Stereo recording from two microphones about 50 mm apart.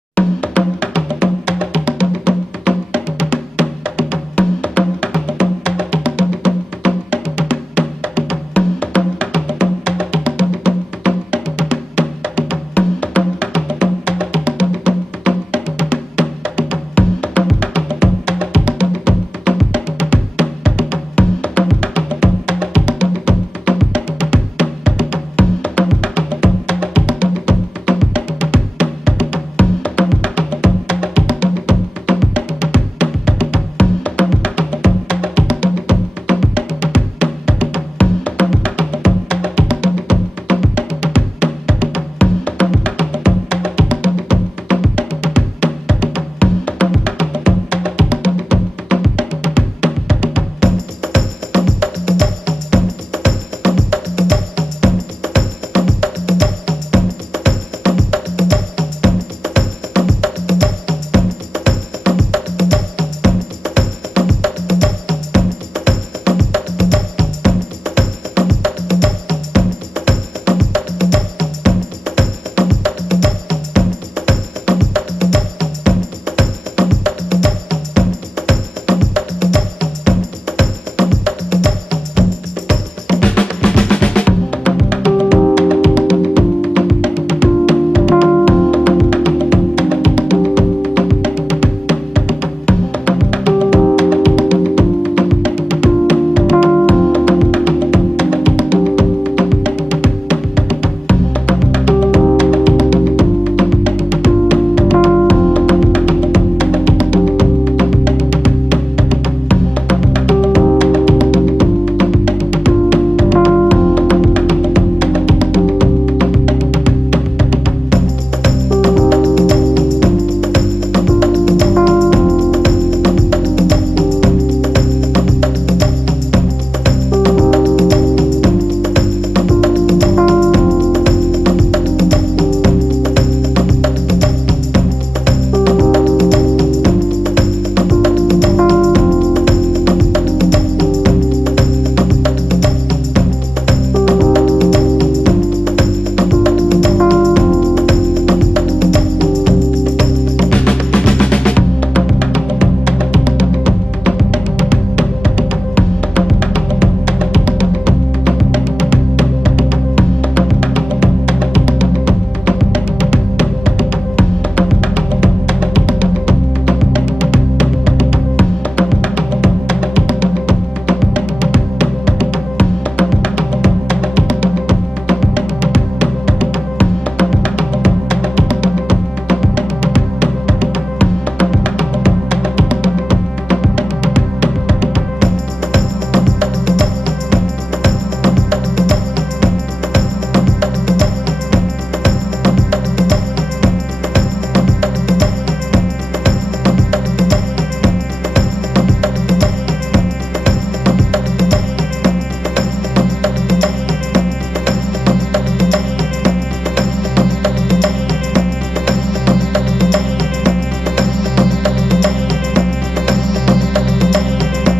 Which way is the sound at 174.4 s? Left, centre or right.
Right.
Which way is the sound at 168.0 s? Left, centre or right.
Left.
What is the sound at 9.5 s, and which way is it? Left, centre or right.
Music, right.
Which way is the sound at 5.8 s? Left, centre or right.
Right.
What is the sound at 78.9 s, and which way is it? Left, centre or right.
Music, centre.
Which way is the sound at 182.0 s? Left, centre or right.
Centre.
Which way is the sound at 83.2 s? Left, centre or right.
Left.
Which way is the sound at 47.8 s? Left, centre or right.
Right.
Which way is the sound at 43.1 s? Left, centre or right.
Right.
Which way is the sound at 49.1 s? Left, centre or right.
Right.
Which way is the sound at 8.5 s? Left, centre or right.
Left.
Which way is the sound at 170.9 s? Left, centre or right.
Right.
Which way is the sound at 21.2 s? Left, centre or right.
Left.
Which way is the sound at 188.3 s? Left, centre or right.
Centre.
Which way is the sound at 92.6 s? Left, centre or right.
Left.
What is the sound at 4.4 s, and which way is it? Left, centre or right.
Music, left.